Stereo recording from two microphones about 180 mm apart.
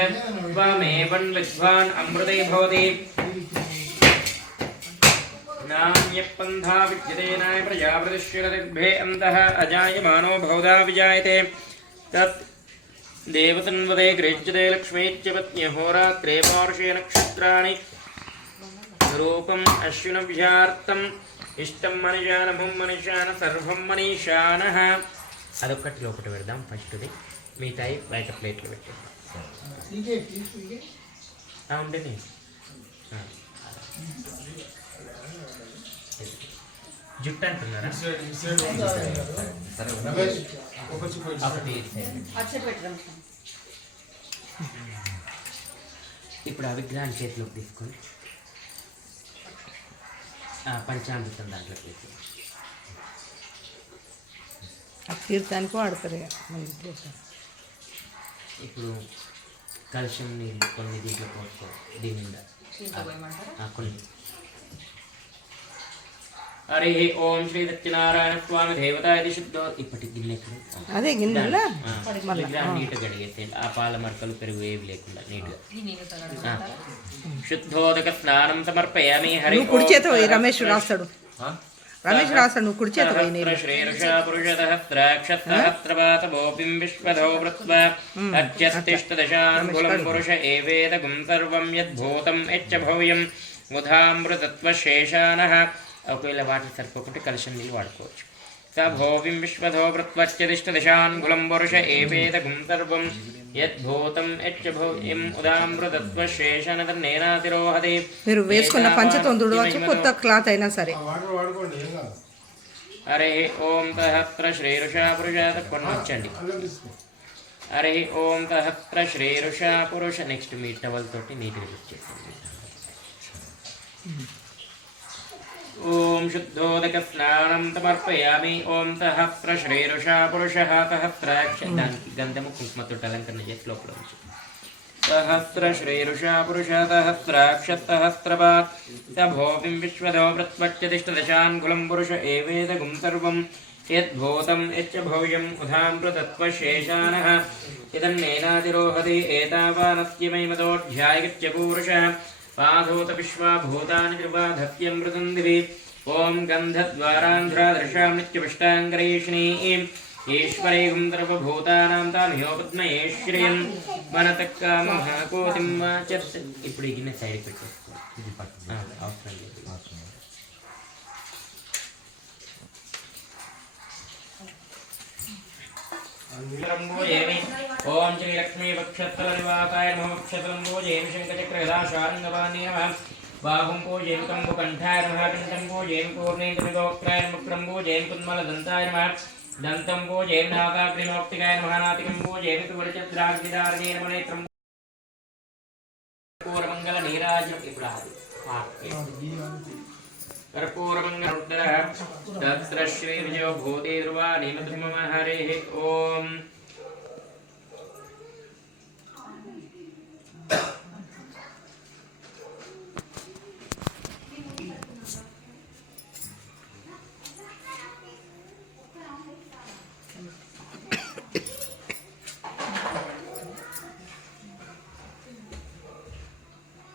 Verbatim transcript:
त्वमेवं विद्वान् अमृते भवति नान्यपन्था विद्यते नाय प्रजापतिश्चिरदिग्भे अन्तः अजायमानो बहुधा विजायते तत् देवतन्वदे गृह्यते लक्ष्मीच्यपत्न्यहोरात्रे पार्श्वे नक्षत्राणि रूपम् अश्विनभ्यार्तम् इष्टं मनिशानभुं मनिशान सर्वं मनीषानः అదొక్కటి లోపల పెడదాం ఫస్ట్ది మిగతాయి బయట ప్లేట్లో పెట్టేద్దాం ఉండని జుట్టు అంటున్నారా ఇప్పుడు ఆ విగ్రహాన్ని చేతిలోకి తీసుకొని పంచామృతం దాంట్లో పెట్టి తీర్థానికి వాడతారు. ఇప్పుడు కలుషం నీళ్ళు కొన్ని దీంట్లో పోసుకో దీని మీద కొన్ని. హరి ఓం శ్రీ సత్యనారాయణ స్వామి దేవతాయ శుద్ధో ఇప్పటి గిన్నె అదే గిన్నెలో విగ్రహం నీట్గా కడిగేసేయండి. ఆ పాల మరకలు పెరుగు ఏవి లేకుండా నీట్గా శుద్ధోదక స్నానం సమర్పయామి. హరి కుడి చేత రమేష్ రాస్తాడు రమేష్ రాస్తాడు నువ్వు కుడి చేత శ్రీరుషా పురుష సహస్రాక్షసహస్రపాతమోపిం విశ్వధో వృత్వ అత్యస్తిష్టదశాంగులం పురుష ఏవేదగుం సర్వం యద్భూతం యచ్చ భవ్యం ముధామృతత్వశేషానః. ఒకవేళ వాటర్ సరిపోకుంటే కలుషం నీళ్ళు వాడుకోవచ్చు. స భోవిం విశ్వధో వృత్వత్యదిష్టదశాంగులం పురుష ఏవేదగుం సర్వం యద్భూతం యచ్చ భవ్యం ఉదామృతత్వశేషాన తన్నేనాతిరోహతి. మీరు వేసుకున్న పంచతో దుడవచ్చు కొత్త క్లాత్ అయినా సరే. హరి ఓం సహస్ర శ్రీరుషా పురుష కొన్ని వచ్చండి. హరి ఓం సహస్ర శ్రీరుషా పురుష. నెక్స్ట్ మీ టవల్ తోటి నీట్గా వచ్చేసింది. ఓం శుద్ధోదక స్నానం సమర్పయామి. ఓం సహస్ర శ్రీరుషా పురుష సహస్రాక్ష. దానికి గంధము కుంకుమతో అలంకరణ చేసి లోపల ఉంచు. సహస్ర శ్రీరుషా పురుష సహస్రాక్ష సహస్రపాత్ సభోపిం విశ్వధో వృత్వత్యతిష్టదశాంగులం పురుష ఏవేదగుం సర్వం యద్భూతం యచ్చ భవ్యం ఉధామృతత్వశేషానః. ఇదన్నేనాతిరోహతి ఏతావానస్య మహిమతోऽధ్యాయగత్య పూరుషः పాదోత విశ్వాభూతాని త్రిపాధత్యం మృదందివి. ఓం గంధద్వారాంధ్రాదర్శాం నిత్యపుష్టాంగరైష్ణీం ఈశ్వరైహం సర్వభూతానాం తామిహోపద్మయే శ్రియం మనతక్కామహాకోతిం వాచత్. ఇప్పుడు ఈ గిన్నె సైడ్ పెట్టేసుకో అవసరం లేదు. ఓం శ్రీ లక్ష్మీ వక్షస్థల నివాసాయ నమః. వక్షస్థలం పూజయేమి శంఖచక్రగదాశారంగపాణి నమః. బాహుం పూజయేమి కంబుకంఠాయ నమః. కంఠం పూజయేమి పూర్ణేంద్రగోక్త్రాయ నమః. వక్రం పూజయేమి కున్మలదంతాయ నమః. దంతం పూజయేమి నాగాగ్నిమోక్తికాయ నమః. నాతికం పూజయేమి సువర్చద్రాగ్నిదారణే నమః. నేత్రం పూర్వమంగళ నీరాజం. ఇప్పుడు कर्पूरमंगलोत्तर तत्र श्री विजयो भूते ध्रुवा निमध्रुमः. हरेः ओम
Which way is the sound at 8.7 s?
75° left (ahead or behind).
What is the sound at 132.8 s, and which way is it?
Speech, 75° left (ahead or behind).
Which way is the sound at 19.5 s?
90° left.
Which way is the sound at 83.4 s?
70° left (ahead or behind).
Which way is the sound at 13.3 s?
70° left (ahead or behind).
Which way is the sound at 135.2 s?
65° left (ahead or behind).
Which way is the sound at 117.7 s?
70° left (ahead or behind).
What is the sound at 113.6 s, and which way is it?
Speech, 70° left (ahead or behind).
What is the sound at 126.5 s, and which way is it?
Speech, 65° left (ahead or behind).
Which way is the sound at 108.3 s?
5° right (ahead or behind).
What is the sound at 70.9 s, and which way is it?
A woman's voice, 10° right (ahead or behind).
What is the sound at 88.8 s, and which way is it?
Speech, 70° left (ahead or behind).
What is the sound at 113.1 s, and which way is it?
Speech, 75° left (ahead or behind).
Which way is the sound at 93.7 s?
85° left.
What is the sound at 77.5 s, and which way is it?
Speech, 80° left.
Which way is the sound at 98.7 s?
80° left.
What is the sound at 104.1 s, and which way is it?
Speech, 85° left.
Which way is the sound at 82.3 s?
Centre (ahead or behind).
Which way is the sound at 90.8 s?
70° left (ahead or behind).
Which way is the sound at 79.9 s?
Centre (ahead or behind).